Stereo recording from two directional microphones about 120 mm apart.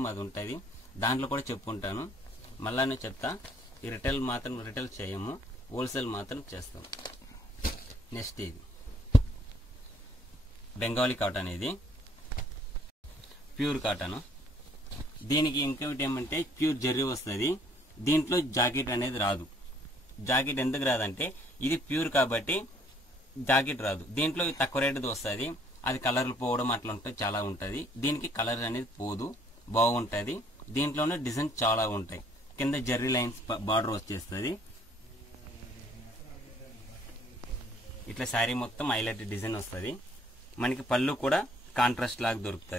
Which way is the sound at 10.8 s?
10° left (ahead or behind).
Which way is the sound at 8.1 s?
25° left (ahead or behind).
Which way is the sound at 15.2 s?
30° left (ahead or behind).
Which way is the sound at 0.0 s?
20° left (ahead or behind).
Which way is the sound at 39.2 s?
20° left (ahead or behind).